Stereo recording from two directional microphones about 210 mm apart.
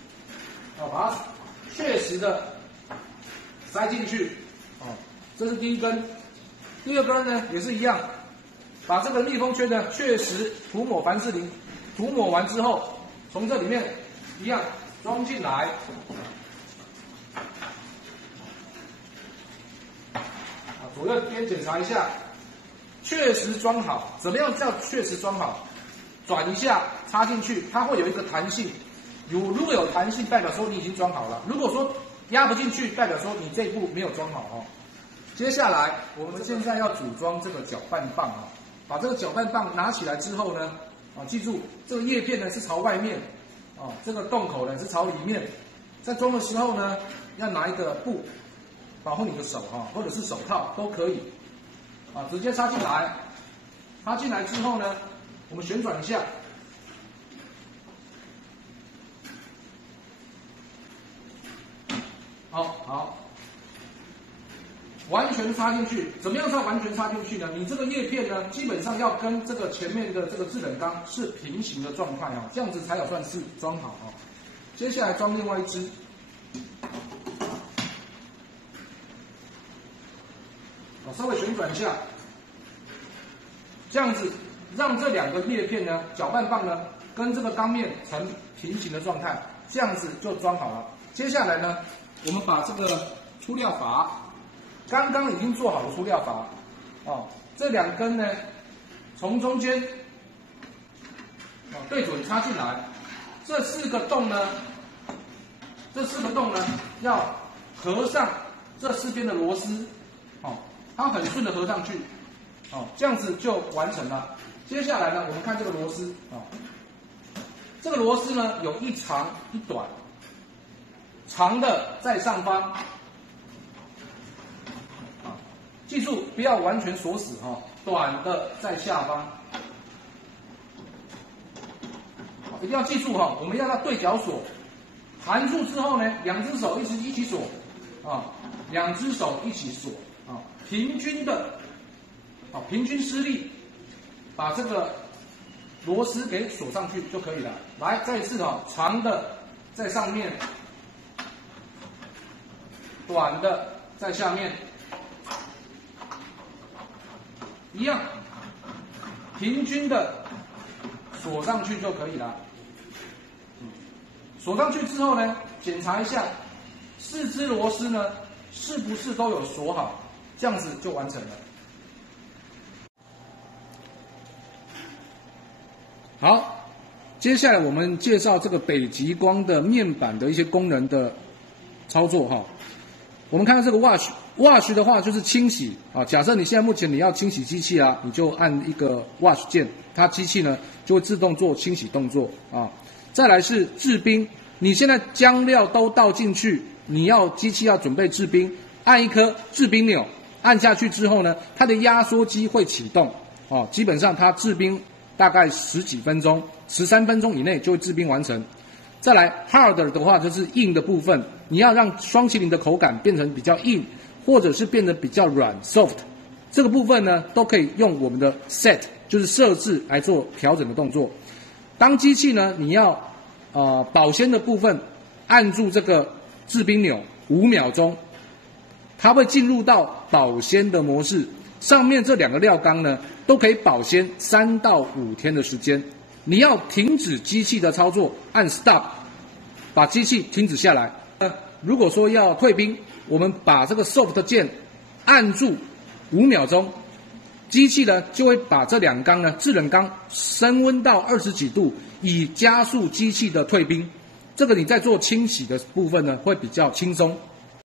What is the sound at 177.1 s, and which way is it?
A man's voice, 45° left (ahead or behind).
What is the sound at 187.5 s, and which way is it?
A man's voice, 45° left (ahead or behind).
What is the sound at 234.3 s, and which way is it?
Speech, 50° left (ahead or behind).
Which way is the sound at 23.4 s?
10° left (ahead or behind).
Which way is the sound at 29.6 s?
10° left (ahead or behind).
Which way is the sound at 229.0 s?
50° left (ahead or behind).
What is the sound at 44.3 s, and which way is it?
A man's voice, 10° left (ahead or behind).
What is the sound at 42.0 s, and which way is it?
A man's voice, 10° left (ahead or behind).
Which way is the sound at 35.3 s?
15° left (ahead or behind).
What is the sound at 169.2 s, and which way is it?
Speech, 5° left (ahead or behind).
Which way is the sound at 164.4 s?
10° left (ahead or behind).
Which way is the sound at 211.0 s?
45° left (ahead or behind).